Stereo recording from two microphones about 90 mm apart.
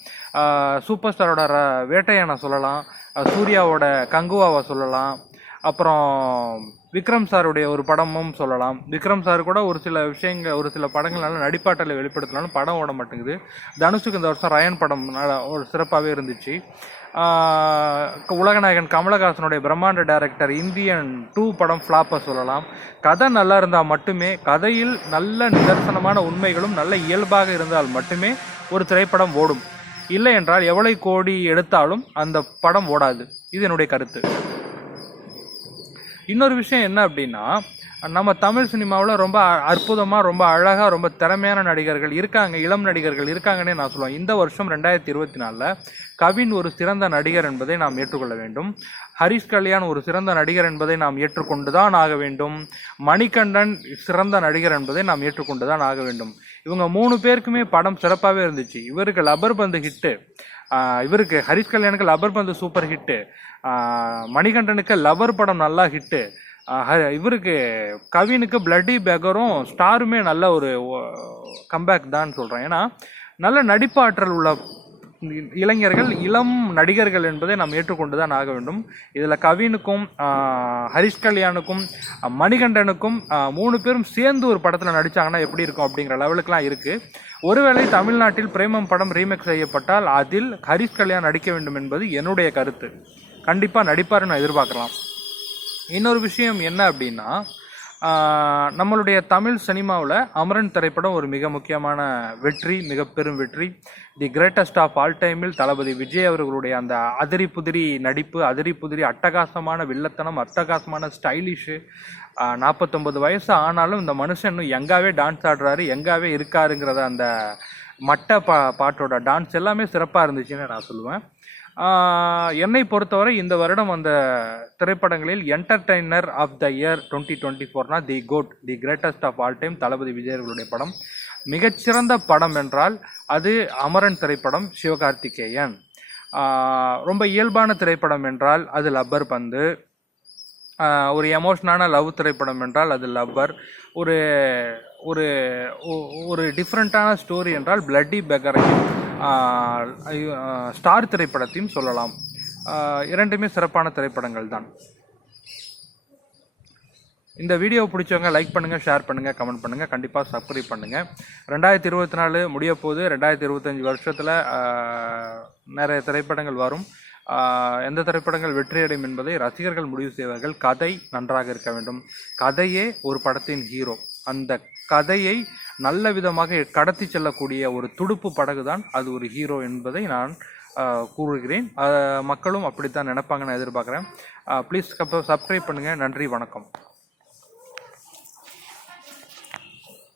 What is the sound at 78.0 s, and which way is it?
A man's voice, 25° left (ahead or behind).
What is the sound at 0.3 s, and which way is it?
Speech, 30° left (ahead or behind).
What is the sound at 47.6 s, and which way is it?
Speech, 35° left (ahead or behind).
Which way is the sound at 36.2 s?
35° left (ahead or behind).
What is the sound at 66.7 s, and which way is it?
Speech, 25° left (ahead or behind).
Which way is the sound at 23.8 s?
35° left (ahead or behind).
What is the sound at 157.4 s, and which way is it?
Speech, 35° left (ahead or behind).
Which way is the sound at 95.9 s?
30° left (ahead or behind).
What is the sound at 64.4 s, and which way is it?
Speech, 35° left (ahead or behind).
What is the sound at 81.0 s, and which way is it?
A man's voice, 35° left (ahead or behind).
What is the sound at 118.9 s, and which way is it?
A man's voice, 25° left (ahead or behind).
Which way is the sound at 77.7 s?
35° left (ahead or behind).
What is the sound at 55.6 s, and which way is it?
Speech, 25° left (ahead or behind).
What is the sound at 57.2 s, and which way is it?
Speech, 35° left (ahead or behind).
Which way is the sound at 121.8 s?
30° left (ahead or behind).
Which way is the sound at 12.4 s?
35° left (ahead or behind).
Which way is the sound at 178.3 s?
30° left (ahead or behind).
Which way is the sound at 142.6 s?
30° left (ahead or behind).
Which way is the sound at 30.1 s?
40° left (ahead or behind).